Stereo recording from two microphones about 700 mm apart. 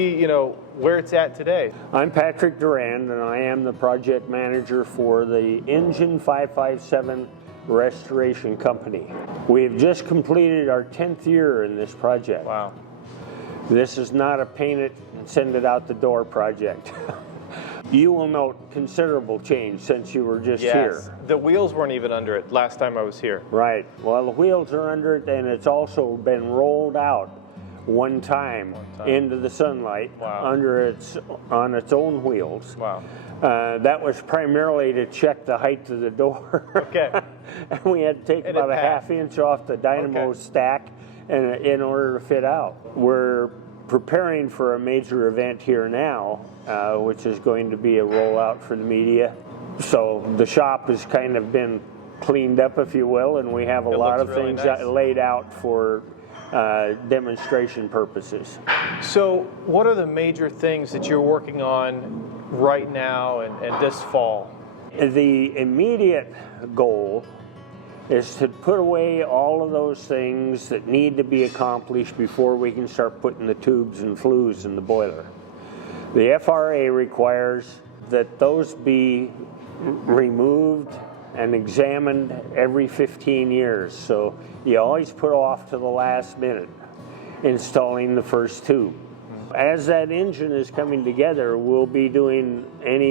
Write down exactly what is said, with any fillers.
You know, where it's at today. I'm Patrick Durand, and I am the project manager for the Engine five five seven Restoration Company. We have just completed our tenth year in this project. Wow. This is not a paint it and send it out the door project. You will note considerable change since you were just yes. here. The wheels weren't even under it last time I was here. Right. Well, the wheels are under it, and it's also been rolled out one time, one time. into the sunlight wow. under its on its own wheels. Wow. Uh, that was primarily to check the height of the door. Okay. And we had to take and about a half inch off the dynamo okay. stack in, in order to fit out. We're preparing for a major event here now, uh, which is going to be a rollout for the media. So the shop has kind of been cleaned up, if you will, and we have a it lot of really things nice. laid out for Uh, demonstration purposes. So what are the major things that you're working on right now and, and this fall? The immediate goal is to put away all of those things that need to be accomplished before we can start putting the tubes and flues in the boiler. The F R A requires that those be removed and examined every fifteen years, so you always put off to the last minute installing the first tube. As that engine is coming together, we'll be doing any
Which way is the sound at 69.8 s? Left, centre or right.
Right.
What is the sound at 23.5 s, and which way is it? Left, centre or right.
A man's voice, right.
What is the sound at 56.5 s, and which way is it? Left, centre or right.
Speech, right.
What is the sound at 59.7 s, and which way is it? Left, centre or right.
Speech, left.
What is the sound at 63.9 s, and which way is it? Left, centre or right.
Speech, left.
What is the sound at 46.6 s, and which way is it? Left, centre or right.
Speech, right.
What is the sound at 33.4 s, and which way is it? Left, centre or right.
A man's voice, right.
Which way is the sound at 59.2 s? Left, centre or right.
Left.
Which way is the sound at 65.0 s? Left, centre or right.
Right.